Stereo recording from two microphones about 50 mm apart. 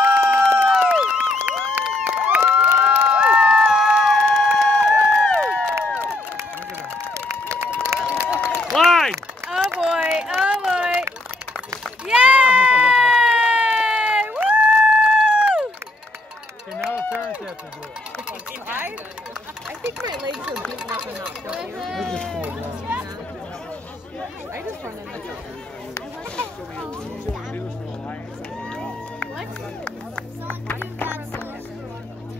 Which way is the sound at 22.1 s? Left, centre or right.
Centre.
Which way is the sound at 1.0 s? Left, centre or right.
Centre.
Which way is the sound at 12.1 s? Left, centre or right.
Right.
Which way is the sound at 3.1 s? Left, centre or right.
Right.